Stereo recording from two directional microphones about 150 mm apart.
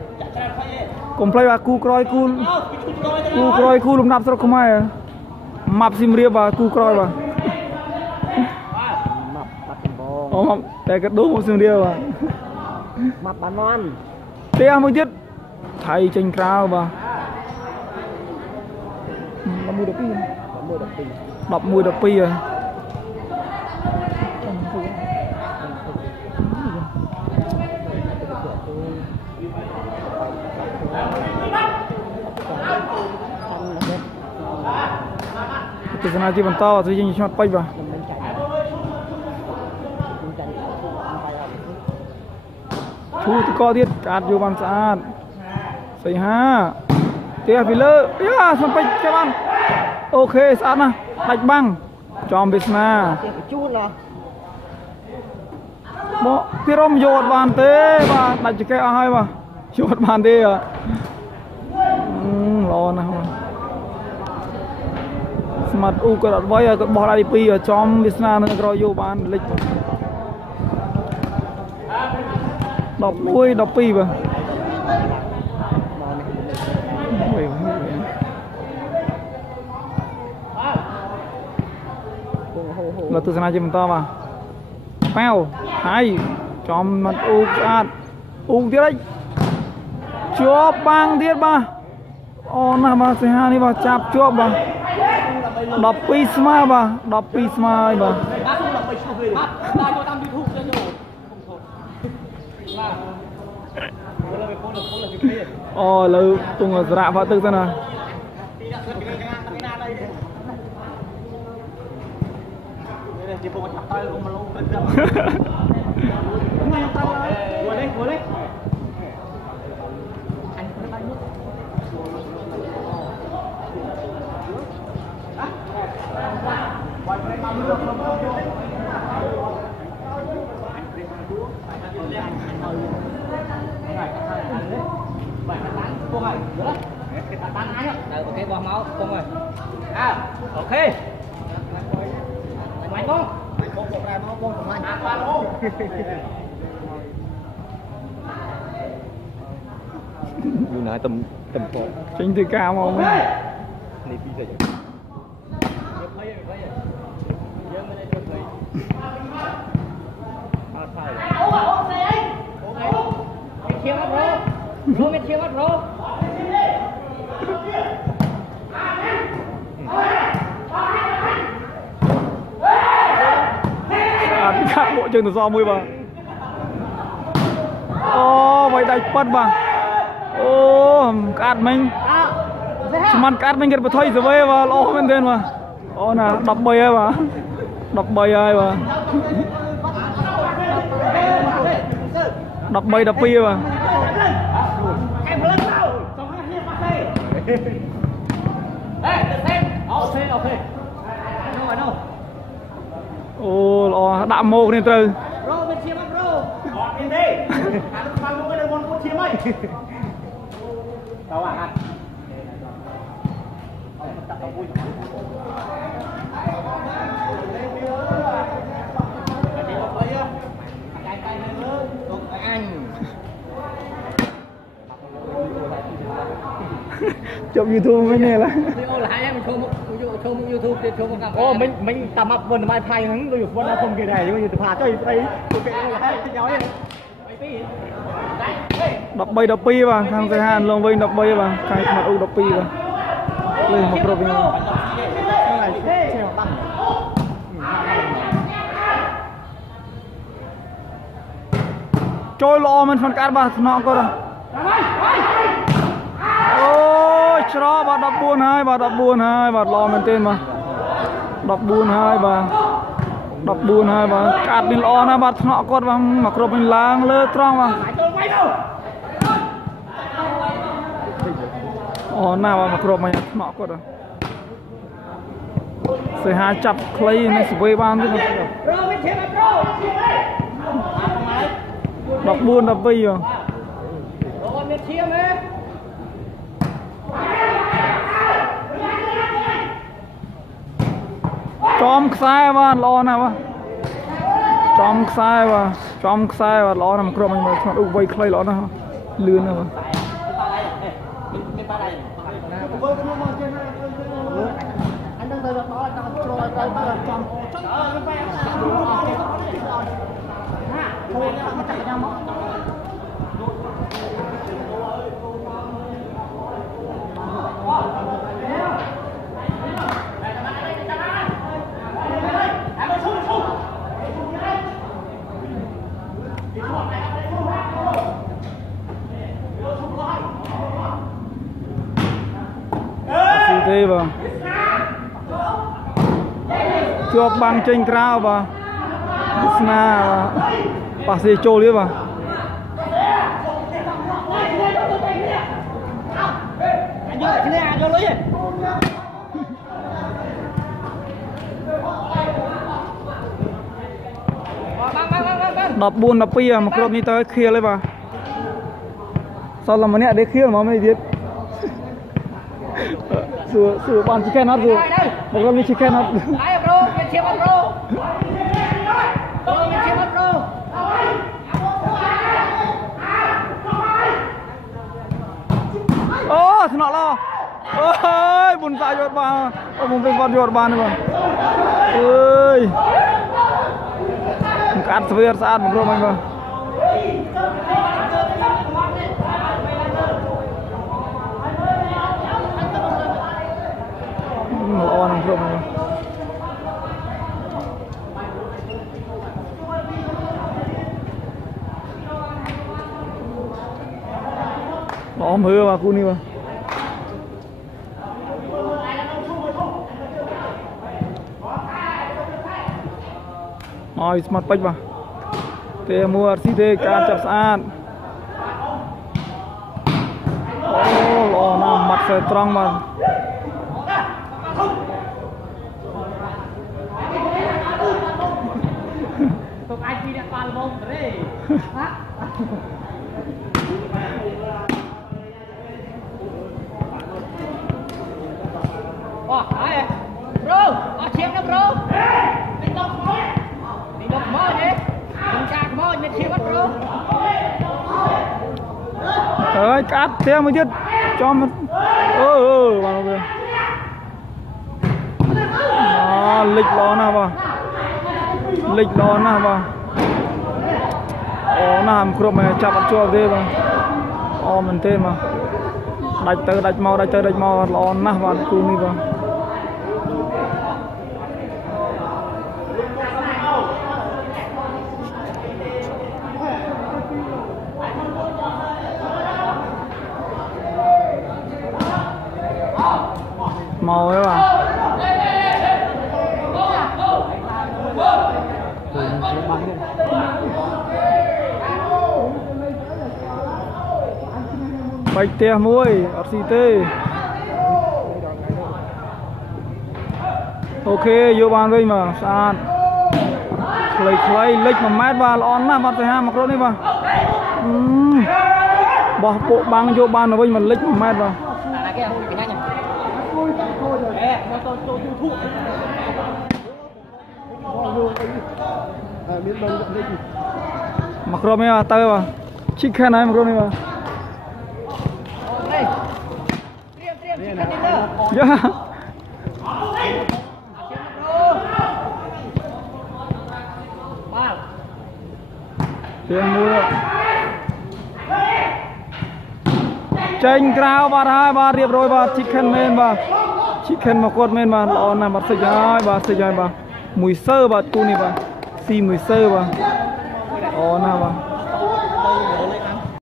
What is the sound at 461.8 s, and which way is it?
Speech, 5° left (ahead or behind).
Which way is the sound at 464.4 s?
5° left (ahead or behind).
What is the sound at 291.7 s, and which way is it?
Speech, centre (ahead or behind).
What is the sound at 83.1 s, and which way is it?
A man's voice, centre (ahead or behind).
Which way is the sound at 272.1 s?
Centre (ahead or behind).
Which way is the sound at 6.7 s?
15° left (ahead or behind).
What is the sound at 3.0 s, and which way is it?
Speech, 40° left (ahead or behind).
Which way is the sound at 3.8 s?
10° left (ahead or behind).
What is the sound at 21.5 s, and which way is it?
Speech, centre (ahead or behind).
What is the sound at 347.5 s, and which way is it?
Speech, 25° right (ahead or behind).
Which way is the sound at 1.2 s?
10° left (ahead or behind).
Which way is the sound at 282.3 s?
10° left (ahead or behind).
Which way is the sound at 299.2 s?
5° right (ahead or behind).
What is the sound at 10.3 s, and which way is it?
Speech, 5° right (ahead or behind).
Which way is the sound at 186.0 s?
5° left (ahead or behind).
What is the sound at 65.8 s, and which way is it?
Speech, centre (ahead or behind).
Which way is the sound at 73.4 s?
Centre (ahead or behind).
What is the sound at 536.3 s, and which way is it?
Speech, centre (ahead or behind).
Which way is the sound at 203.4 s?
5° left (ahead or behind).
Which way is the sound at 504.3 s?
Centre (ahead or behind).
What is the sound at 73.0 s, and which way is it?
Speech, 15° left (ahead or behind).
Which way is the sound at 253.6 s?
5° left (ahead or behind).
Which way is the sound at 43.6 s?
5° right (ahead or behind).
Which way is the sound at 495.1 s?
5° left (ahead or behind).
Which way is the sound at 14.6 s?
Centre (ahead or behind).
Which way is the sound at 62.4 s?
5° left (ahead or behind).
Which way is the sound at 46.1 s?
5° right (ahead or behind).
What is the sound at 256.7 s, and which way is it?
Speech, 5° left (ahead or behind).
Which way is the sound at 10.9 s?
10° left (ahead or behind).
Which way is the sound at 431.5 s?
5° left (ahead or behind).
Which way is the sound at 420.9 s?
Centre (ahead or behind).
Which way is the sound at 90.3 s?
5° left (ahead or behind).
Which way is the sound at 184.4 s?
Centre (ahead or behind).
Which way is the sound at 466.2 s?
Centre (ahead or behind).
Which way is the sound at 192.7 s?
Centre (ahead or behind).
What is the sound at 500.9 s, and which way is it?
A man's voice, centre (ahead or behind).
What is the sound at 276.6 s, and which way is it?
A man's voice, 10° left (ahead or behind).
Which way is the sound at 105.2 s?
Centre (ahead or behind).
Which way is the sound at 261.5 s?
5° left (ahead or behind).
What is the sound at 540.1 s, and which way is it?
Speech, 5° right (ahead or behind).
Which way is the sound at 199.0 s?
5° right (ahead or behind).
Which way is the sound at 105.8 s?
Centre (ahead or behind).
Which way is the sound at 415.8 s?
Centre (ahead or behind).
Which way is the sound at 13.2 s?
45° right (ahead or behind).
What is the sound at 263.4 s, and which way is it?
A man's voice, 5° left (ahead or behind).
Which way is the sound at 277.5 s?
5° right (ahead or behind).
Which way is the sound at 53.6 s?
50° right (ahead or behind).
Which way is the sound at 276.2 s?
5° left (ahead or behind).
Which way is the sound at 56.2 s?
Centre (ahead or behind).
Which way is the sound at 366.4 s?
90° right.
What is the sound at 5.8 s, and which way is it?
Speech, centre (ahead or behind).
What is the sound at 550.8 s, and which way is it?
Speech, 10° left (ahead or behind).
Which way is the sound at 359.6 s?
15° right (ahead or behind).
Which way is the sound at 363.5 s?
25° right (ahead or behind).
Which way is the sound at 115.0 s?
Centre (ahead or behind).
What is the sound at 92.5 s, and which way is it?
Speech, 5° left (ahead or behind).